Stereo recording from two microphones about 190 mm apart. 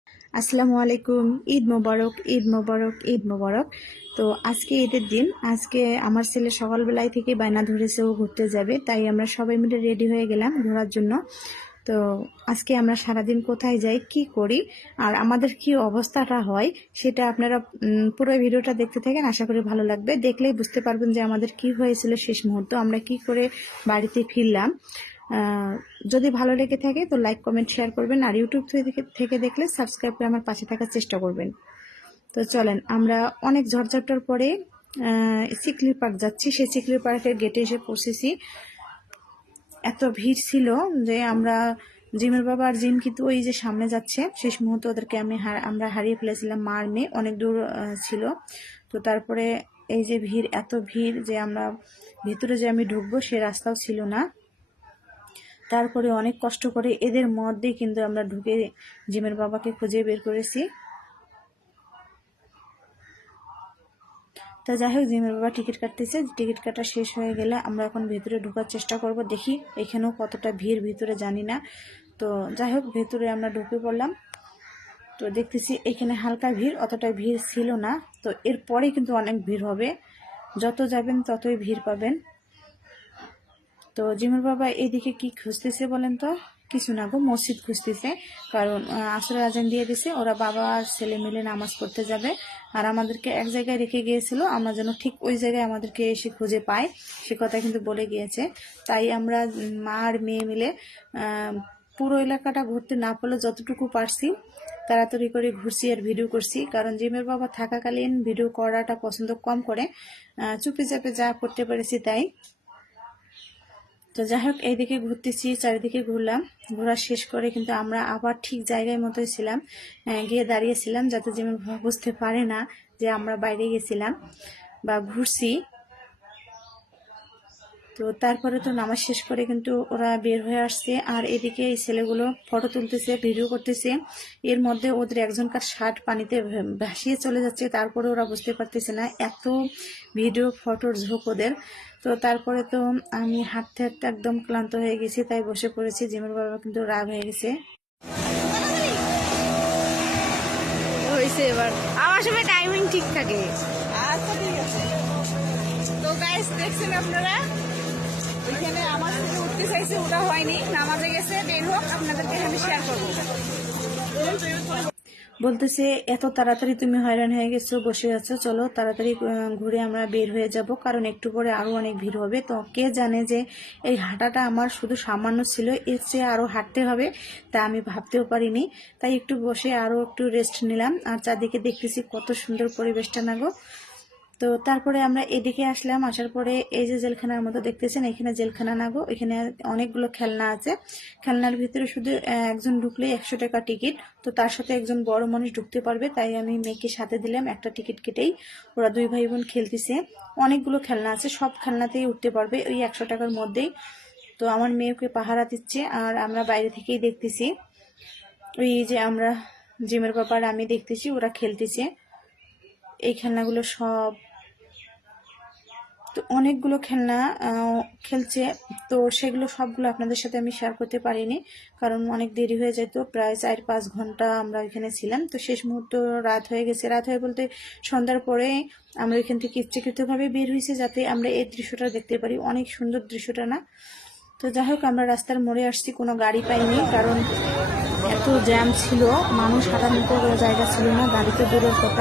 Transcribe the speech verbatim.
আসসালামু আলাইকুম, ঈদ মোবারক, ঈদ মোবারক, ঈদ মোবারক। তো আজকে ঈদের দিন। আজকে আমার ছেলে সকালবেলায় থেকে বায়না ধরেছে ও ঘুরতে যাবে, তাই আমরা সবাই মিলে রেডি হয়ে গেলাম ঘোরার জন্য। তো আজকে আমরা সারাদিন কোথায় যাই, কি করি, আর আমাদের কি অবস্থাটা হয় সেটা আপনারা পুরো ভিডিওটা দেখতে থাকেন। আশা করি ভালো লাগবে, দেখলেই বুঝতে পারবেন যে আমাদের কি হয়েছিল শেষ মুহূর্ত, আমরা কি করে বাড়িতে ফিরলাম। যদি ভালো লেগে থাকে তো লাইক কমেন্ট শেয়ার করবেন, আর ইউটিউব থেকে দেখলে সাবস্ক্রাইব করে আমার পাশে থাকার চেষ্টা করবেন। তো চলেন, আমরা অনেক ঝড়ঝাপটার পরে চিকলি পার্ক যাচ্ছি। সেই চিকলি পার্কের গেটে এসে পৌঁছেছি। এত ভিড় ছিল যে আমরা জিমের বাবা আর জিম কিন্তু ওই যে সামনে যাচ্ছে, শেষ মুহূর্তে ওদেরকে আমি আমরা হারিয়ে ফেলেছিলাম। মার মেয়ে অনেক দূর ছিল। তো তারপরে এই যে ভিড়, এত ভিড় যে আমরা ভিতরে যে আমি ঢুকবো সে রাস্তাও ছিল না। তারপরে অনেক কষ্ট করে এদের মধ্যেই কিন্তু আমরা ঢুকে জিমের বাবাকে খুঁজে বের করেছি। তো যাই হোক, জিমের বাবা টিকিট কাটতেছে, টিকিট কাটা শেষ হয়ে গেলে আমরা এখন ভেতরে ঢোকার চেষ্টা করব। দেখি এখানেও কতটা ভিড় ভিতরে জানি না। তো যাই হোক, ভেতরে আমরা ঢুকে পড়লাম। তো দেখতেছি এখানে হালকা ভিড়, অতটা ভিড় ছিল না। তো এরপরে কিন্তু অনেক ভিড় হবে, যত যাবেন ততই ভিড় পাবেন। তো জিমের বাবা এইদিকে কি খুঁজতেছে বলেন তো? কিছু না গো, মসজিদ খুঁজতেছে, কারণ আসরের আজান দিয়ে দিছে, ওরা বাবা আর ছেলে মিলে নামাজ পড়তে যাবে। আর আমাদেরকে এক জায়গায় রেখে গিয়েছিল, আমরা যেন ঠিক ওই জায়গায় আমাদেরকে এসে খুঁজে পাই সে কথা কিন্তু বলে গিয়েছে। তাই আমরা মা আর মেয়ে মিলে পুরো এলাকাটা ঘুরতে না পারলে যতটুকু পারছি তাড়াতাড়ি করে ঘুরছি আর ভিডিও করছি। কারণ জিমের বাবা থাকাকালীন ভিডিও করাটা পছন্দ কম করে, চুপি চাপে যা করতে পেরেছি তাই। তো যাই হোক, এইদিকে ঘুরতেছি, চারিদিকে ঘুরলাম। ঘোরা শেষ করে কিন্তু আমরা আবার ঠিক জায়গায় মতোই ছিলাম, গিয়ে দাঁড়িয়েছিলাম যাতে জিমের বাবা বুঝতে পারে না যে আমরা বাইরে গেছিলাম বা ঘুরছি। তো তারপরে তো নামাজ শেষ করে কিন্তু ওরা বের হয়ে আসছে, আর এদিকে এই ছেলেগুলো ফটো তুলতেছে, ভিডিও করতেছে। এর মধ্যে ওদের একজনকার শার্ট পানিতে ভাসিয়ে চলে যাচ্ছে, তারপরে ওরা বুঝতে পারতেছে না, এত ভিডিও ফটোর ঝোঁক ওদের। তো তারপরে তো আমি হাঁটতে হাঁটতে একদম ক্লান্ত হয়ে গেছি, তাই বসে পড়েছি। জিমের বাবা কিন্তু রাগ হয়ে গেছে। হয়েছে এবার আমার সময় টাইমিং ঠিক থাকে। আচ্ছা ঠিক আছে। তো গাইস দেখছেন আপনারা, ওইখানে আমার থেকে উঠতে চাইছে, ওটা হয়নি, নামাজে গেছে, বের হোক আপনাদেরকে আমি শেয়ার করবো। বলতেছে এত তাড়াতাড়ি তুমি হয়রান হয়ে গেছো, বসে আছো, চলো তাড়াতাড়ি ঘুরে আমরা বের হয়ে যাব, কারণ একটু পরে আরো অনেক ভিড় হবে। তো কে জানে যে এই হাঁটাটা আমার শুধু সামান্য ছিল, এর চেয়ে আরো হাঁটতে হবে তা আমি ভাবতেও পারিনি। তাই একটু বসে আরো একটু রেস্ট নিলাম। আর চারদিকে দেখতেছি কত সুন্দর পরিবেশটা না গো। তো তারপরে আমরা এদিকে আসলাম। আসার পরে এই যে জেলখানার মতো দেখতেছেন, এখানে জেলখানা না গো, এখানে অনেকগুলো খেলনা আছে। খেলনার ভিতরে শুধু একজন ঢুকলে একশো টাকা টিকিট। তো তার সাথে একজন বড় মানুষ ঢুকতে পারবে, তাই আমি মেয়েকে সাথে দিলাম একটা টিকিট কেটেই। ওরা দুই ভাই বোন খেলতেছে। অনেকগুলো খেলনা আছে, সব খেলনাতেই উঠতে পারবে ওই একশো টাকার মধ্যেই। তো আমার মেয়েকে পাহারা দিচ্ছে, আর আমরা বাইরে থেকেই দেখতেছি। ওই যে আমরা জিমের ব্যাপার আমি দেখতেছি, ওরা খেলতেছে এই খেলনাগুলো সব। তো অনেকগুলো খেলনা খেলছে, তো সেগুলো সবগুলো আপনাদের সাথে আমি শেয়ার করতে পারিনি, কারণ অনেক দেরি হয়ে যেত। প্রায় চার পাঁচ ঘন্টা আমরা ওইখানে ছিলাম। তো শেষ মুহূর্ত রাত হয়ে গেছে, রাত হয়ে বলতে সন্ধ্যার পরে আমরা ওইখান থেকে ইচ্ছাকৃতভাবে বের হয়েছি যাতে আমরা এই দৃশ্যটা দেখতে পারি। অনেক সুন্দর দৃশ্যটা না? তো যাই হোক, আমরা রাস্তার মোড়ে আসছি, কোনো গাড়ি পাইনি, কারণ এত জ্যাম ছিল, মানুষ হাঁটার মতো জায়গা ছিল না, গাড়িতে দূরের কথা।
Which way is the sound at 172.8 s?
10° left (ahead or behind).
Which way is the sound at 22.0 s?
10° left (ahead or behind).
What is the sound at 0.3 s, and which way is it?
A woman's voice, 15° left (ahead or behind).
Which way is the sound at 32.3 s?
10° left (ahead or behind).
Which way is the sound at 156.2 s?
Centre (ahead or behind).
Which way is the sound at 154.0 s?
10° right (ahead or behind).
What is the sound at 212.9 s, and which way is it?
Speech, centre (ahead or behind).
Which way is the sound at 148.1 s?
Centre (ahead or behind).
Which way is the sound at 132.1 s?
Centre (ahead or behind).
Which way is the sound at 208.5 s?
Centre (ahead or behind).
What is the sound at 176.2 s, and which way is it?
Speech, 10° left (ahead or behind).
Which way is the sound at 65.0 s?
5° left (ahead or behind).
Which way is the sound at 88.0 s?
5° left (ahead or behind).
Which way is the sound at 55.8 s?
5° left (ahead or behind).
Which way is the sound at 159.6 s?
10° right (ahead or behind).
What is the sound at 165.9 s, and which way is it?
Speech, 10° left (ahead or behind).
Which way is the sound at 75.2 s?
10° left (ahead or behind).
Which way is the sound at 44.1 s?
Centre (ahead or behind).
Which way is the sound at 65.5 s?
30° left (ahead or behind).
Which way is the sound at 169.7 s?
5° left (ahead or behind).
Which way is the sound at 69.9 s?
Centre (ahead or behind).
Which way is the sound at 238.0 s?
Centre (ahead or behind).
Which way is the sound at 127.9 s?
5° left (ahead or behind).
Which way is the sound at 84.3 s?
5° left (ahead or behind).